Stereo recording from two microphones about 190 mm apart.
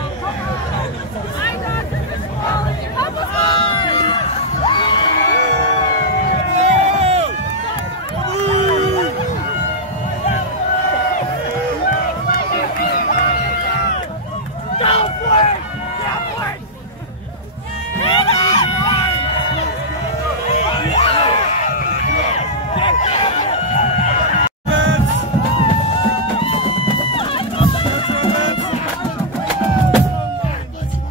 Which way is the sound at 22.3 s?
30° left (ahead or behind).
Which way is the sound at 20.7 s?
25° left (ahead or behind).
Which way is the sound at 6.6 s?
35° right (ahead or behind).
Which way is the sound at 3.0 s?
25° left (ahead or behind).